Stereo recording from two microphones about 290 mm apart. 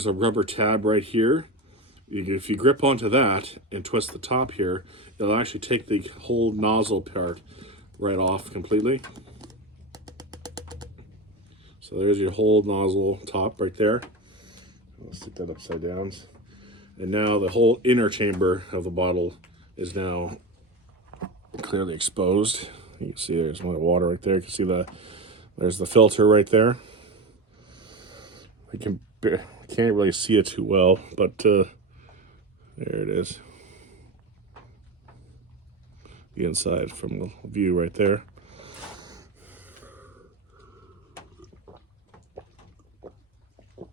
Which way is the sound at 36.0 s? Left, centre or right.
Right.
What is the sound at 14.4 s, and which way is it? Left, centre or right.
Filing, centre.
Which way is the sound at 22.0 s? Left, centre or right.
Centre.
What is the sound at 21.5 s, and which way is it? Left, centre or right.
Speech, centre.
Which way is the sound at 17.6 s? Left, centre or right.
Centre.